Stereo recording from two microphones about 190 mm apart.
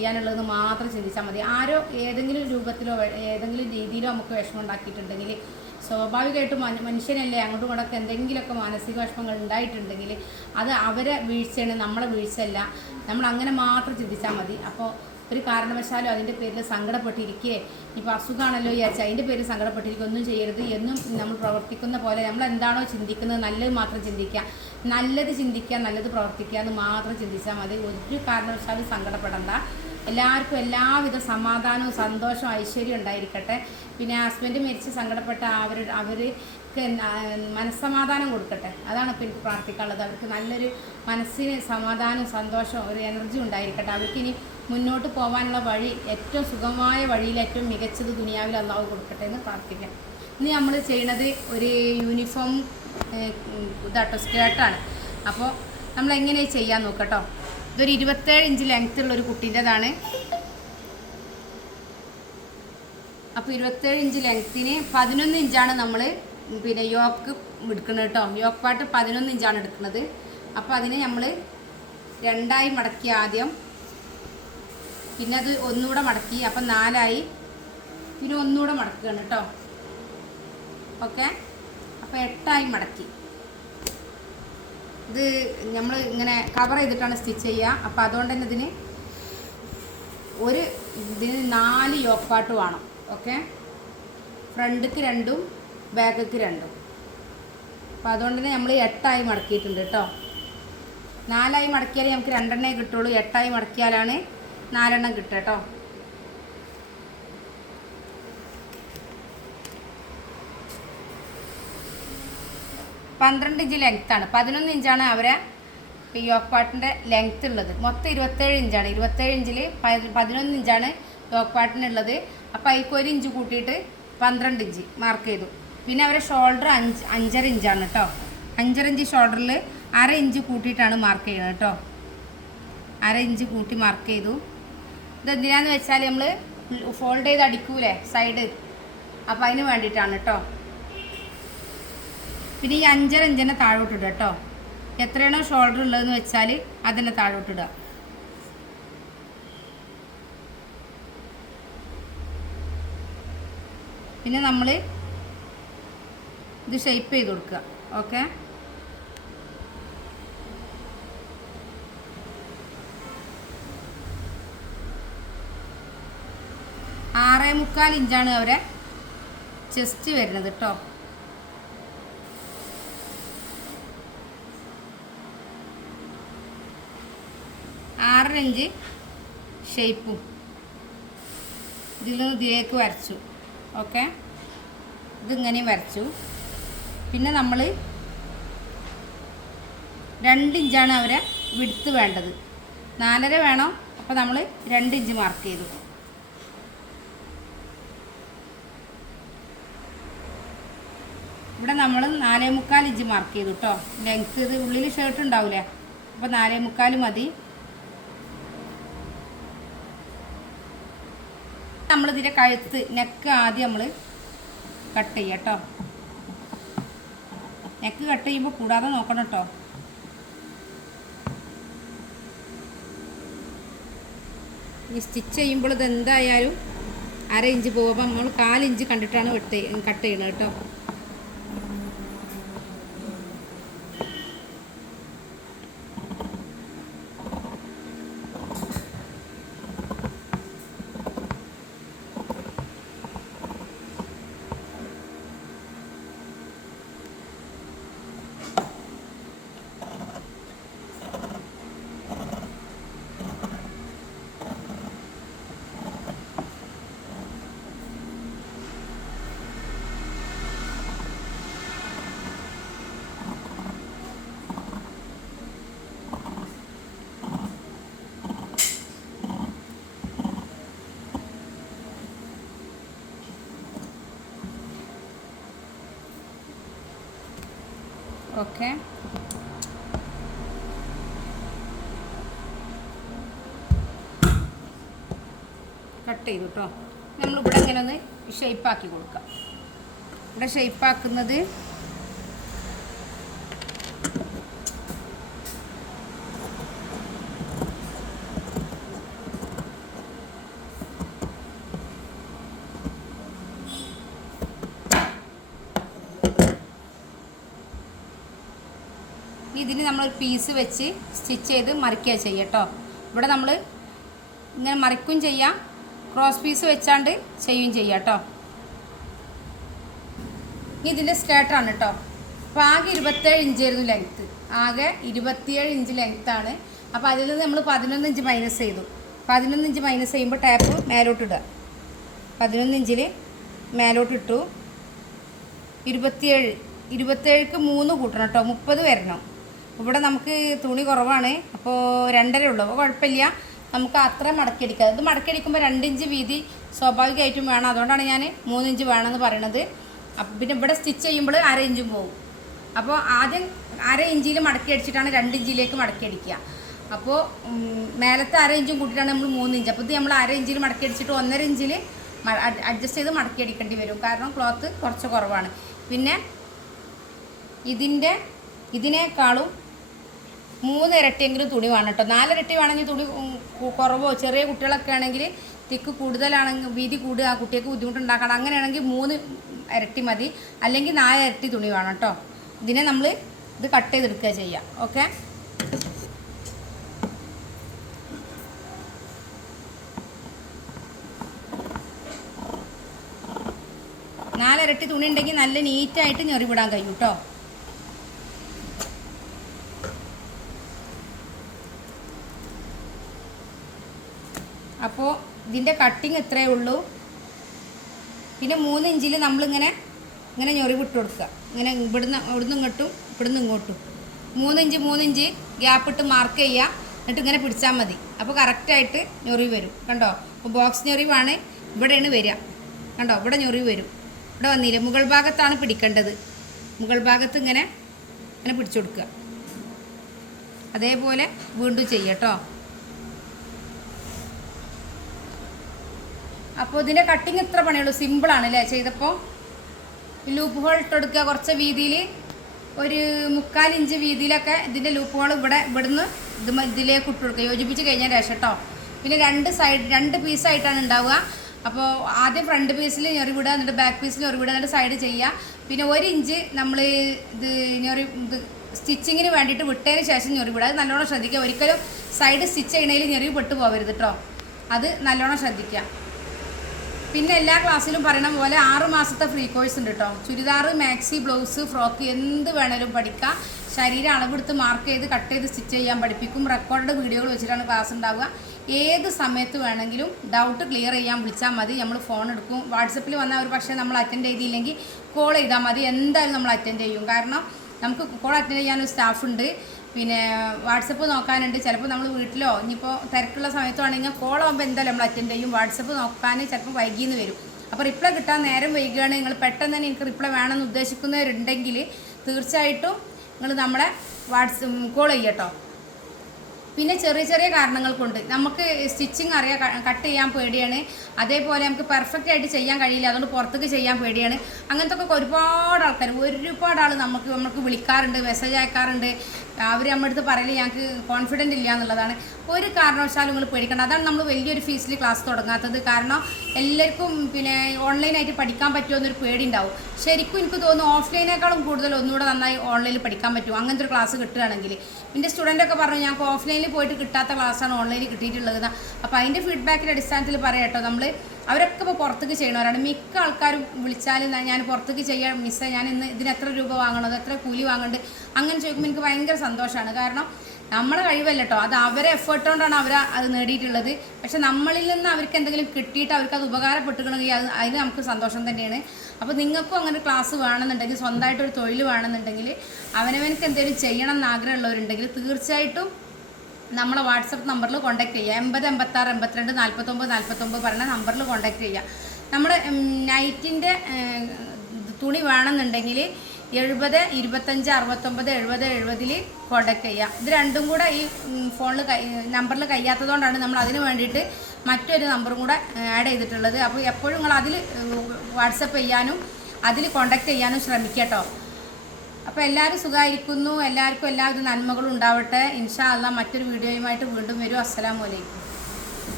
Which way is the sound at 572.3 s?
15° right (ahead or behind).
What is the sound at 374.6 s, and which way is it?
A woman's voice, 20° right (ahead or behind).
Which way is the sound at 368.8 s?
30° right (ahead or behind).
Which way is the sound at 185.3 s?
25° right (ahead or behind).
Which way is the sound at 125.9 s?
30° right (ahead or behind).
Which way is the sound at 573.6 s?
10° right (ahead or behind).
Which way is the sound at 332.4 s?
35° right (ahead or behind).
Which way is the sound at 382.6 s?
30° right (ahead or behind).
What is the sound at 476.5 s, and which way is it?
A woman's voice, 20° right (ahead or behind).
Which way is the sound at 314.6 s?
55° right (ahead or behind).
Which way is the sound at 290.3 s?
55° right (ahead or behind).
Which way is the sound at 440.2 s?
15° right (ahead or behind).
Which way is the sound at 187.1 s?
25° right (ahead or behind).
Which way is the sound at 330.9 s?
40° right (ahead or behind).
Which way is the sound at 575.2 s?
10° right (ahead or behind).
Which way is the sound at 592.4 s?
15° right (ahead or behind).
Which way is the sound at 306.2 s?
25° left (ahead or behind).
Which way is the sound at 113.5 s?
50° right (ahead or behind).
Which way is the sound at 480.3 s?
20° right (ahead or behind).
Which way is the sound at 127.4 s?
40° right (ahead or behind).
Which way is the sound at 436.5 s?
15° right (ahead or behind).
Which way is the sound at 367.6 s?
20° right (ahead or behind).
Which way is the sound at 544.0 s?
20° right (ahead or behind).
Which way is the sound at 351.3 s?
15° right (ahead or behind).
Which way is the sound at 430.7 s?
60° right (ahead or behind).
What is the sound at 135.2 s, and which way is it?
A woman's voice, 50° right (ahead or behind).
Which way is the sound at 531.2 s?
20° right (ahead or behind).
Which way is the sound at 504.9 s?
15° right (ahead or behind).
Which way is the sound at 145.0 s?
25° right (ahead or behind).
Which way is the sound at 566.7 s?
20° right (ahead or behind).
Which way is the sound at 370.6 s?
45° right (ahead or behind).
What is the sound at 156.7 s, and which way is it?
A woman's voice, 20° right (ahead or behind).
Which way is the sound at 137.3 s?
20° right (ahead or behind).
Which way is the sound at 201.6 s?
35° right (ahead or behind).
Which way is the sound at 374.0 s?
35° right (ahead or behind).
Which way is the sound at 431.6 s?
55° right (ahead or behind).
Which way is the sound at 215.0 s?
35° right (ahead or behind).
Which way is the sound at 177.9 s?
45° right (ahead or behind).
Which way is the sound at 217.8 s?
35° right (ahead or behind).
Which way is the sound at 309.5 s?
55° right (ahead or behind).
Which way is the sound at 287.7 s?
60° right (ahead or behind).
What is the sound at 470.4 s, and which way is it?
A woman's voice, 20° right (ahead or behind).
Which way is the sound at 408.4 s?
35° right (ahead or behind).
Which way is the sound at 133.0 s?
50° right (ahead or behind).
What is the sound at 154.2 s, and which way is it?
A woman's voice, 25° right (ahead or behind).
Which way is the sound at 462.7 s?
20° right (ahead or behind).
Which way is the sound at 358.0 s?
20° right (ahead or behind).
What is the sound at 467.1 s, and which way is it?
A woman's voice, 20° right (ahead or behind).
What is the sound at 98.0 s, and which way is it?
A woman's voice, 25° right (ahead or behind).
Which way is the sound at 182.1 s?
35° right (ahead or behind).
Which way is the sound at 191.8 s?
25° right (ahead or behind).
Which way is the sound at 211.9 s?
35° right (ahead or behind).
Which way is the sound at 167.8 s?
25° right (ahead or behind).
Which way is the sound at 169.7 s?
25° right (ahead or behind).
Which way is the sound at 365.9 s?
10° right (ahead or behind).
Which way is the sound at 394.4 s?
35° right (ahead or behind).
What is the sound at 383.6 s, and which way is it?
A woman's voice, 30° right (ahead or behind).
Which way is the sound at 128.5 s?
50° right (ahead or behind).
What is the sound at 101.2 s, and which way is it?
A woman's voice, 20° right (ahead or behind).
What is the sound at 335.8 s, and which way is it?
A woman's voice, 35° right (ahead or behind).